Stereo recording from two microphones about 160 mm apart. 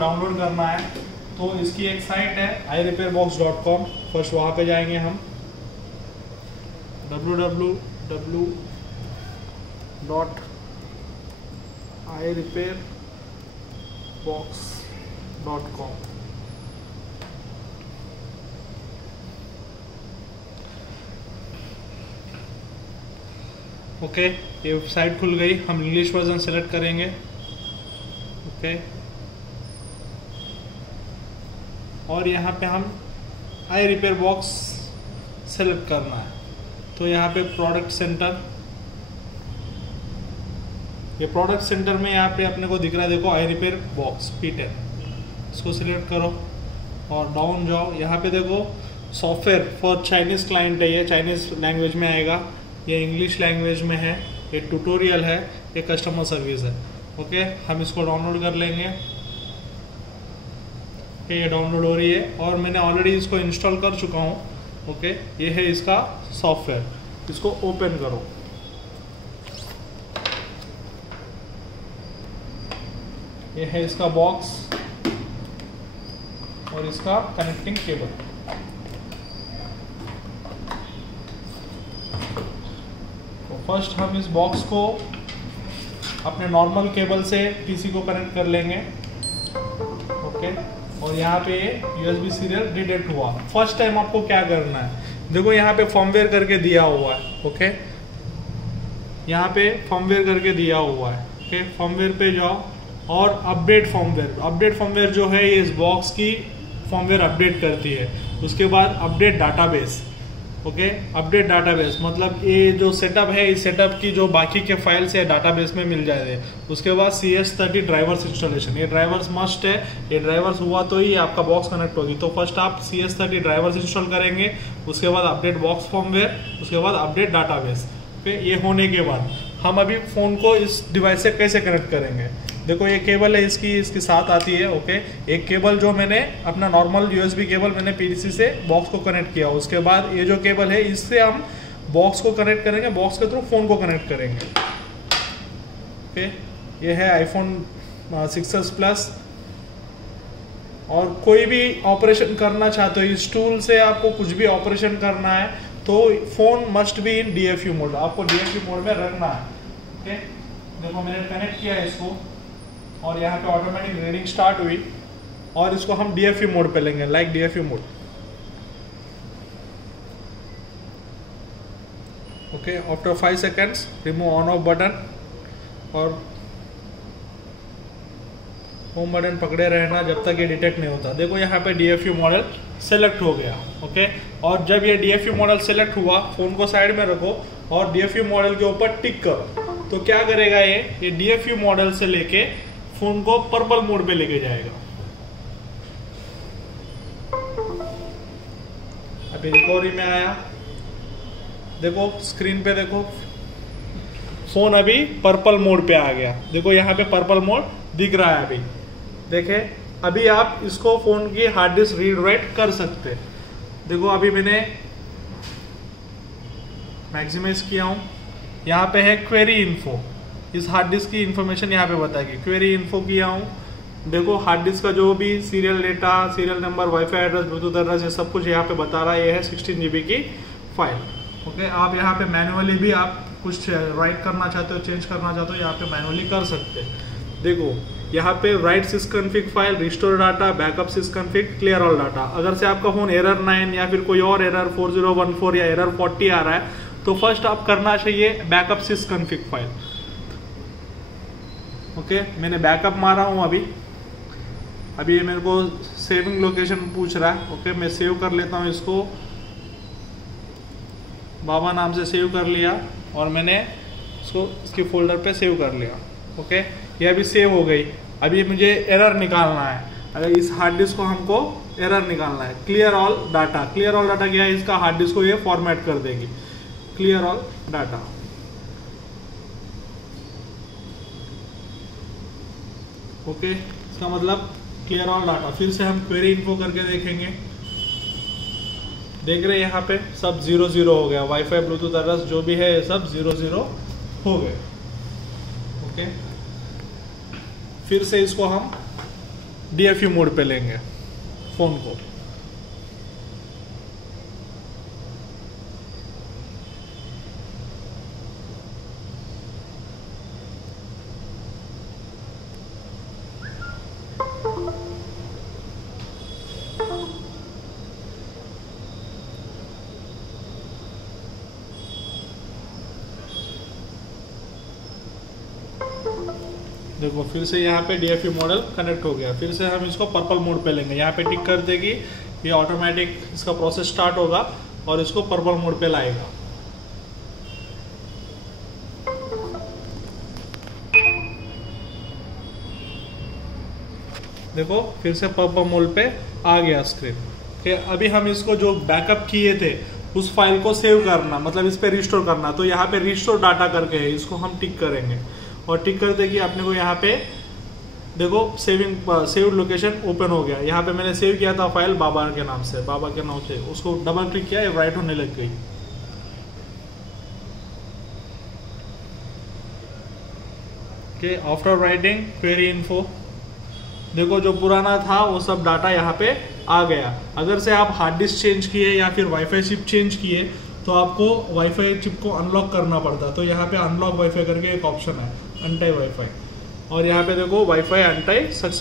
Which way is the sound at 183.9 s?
45° left (ahead or behind).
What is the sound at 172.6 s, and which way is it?
A man's voice, 90° left.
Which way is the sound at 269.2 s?
25° left (ahead or behind).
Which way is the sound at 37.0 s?
75° left (ahead or behind).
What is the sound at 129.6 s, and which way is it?
A man's voice, 70° left (ahead or behind).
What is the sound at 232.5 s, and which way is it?
A man's voice, 25° left (ahead or behind).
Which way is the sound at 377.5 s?
25° left (ahead or behind).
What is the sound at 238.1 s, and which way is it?
A man's voice, 5° left (ahead or behind).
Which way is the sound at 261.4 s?
35° left (ahead or behind).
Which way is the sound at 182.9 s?
45° left (ahead or behind).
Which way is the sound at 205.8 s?
50° left (ahead or behind).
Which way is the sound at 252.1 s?
25° left (ahead or behind).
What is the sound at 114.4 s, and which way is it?
A man's voice, 90° left.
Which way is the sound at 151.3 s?
75° left (ahead or behind).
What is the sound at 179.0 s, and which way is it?
A man's voice, 85° left.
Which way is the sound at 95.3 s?
90° left.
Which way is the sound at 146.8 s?
75° left (ahead or behind).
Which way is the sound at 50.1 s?
45° left (ahead or behind).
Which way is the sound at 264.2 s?
90° left.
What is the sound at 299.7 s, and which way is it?
A man's voice, 70° left (ahead or behind).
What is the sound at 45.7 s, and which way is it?
Speech, 60° left (ahead or behind).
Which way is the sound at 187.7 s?
65° left (ahead or behind).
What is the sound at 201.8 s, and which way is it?
A man's voice, 65° left (ahead or behind).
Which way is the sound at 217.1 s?
20° left (ahead or behind).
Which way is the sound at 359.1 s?
25° left (ahead or behind).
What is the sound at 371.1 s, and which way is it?
Speech, 70° left (ahead or behind).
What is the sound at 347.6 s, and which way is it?
A man's voice, 65° left (ahead or behind).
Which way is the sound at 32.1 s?
55° left (ahead or behind).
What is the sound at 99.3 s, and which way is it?
A man's voice, 30° left (ahead or behind).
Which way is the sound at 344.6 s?
90° left.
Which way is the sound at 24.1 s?
80° left.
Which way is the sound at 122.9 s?
45° left (ahead or behind).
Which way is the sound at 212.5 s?
35° left (ahead or behind).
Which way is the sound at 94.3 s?
60° left (ahead or behind).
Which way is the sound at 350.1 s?
40° left (ahead or behind).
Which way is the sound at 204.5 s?
55° left (ahead or behind).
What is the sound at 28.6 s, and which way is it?
Speech, 90° left.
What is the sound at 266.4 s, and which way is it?
A man's voice, 90° left.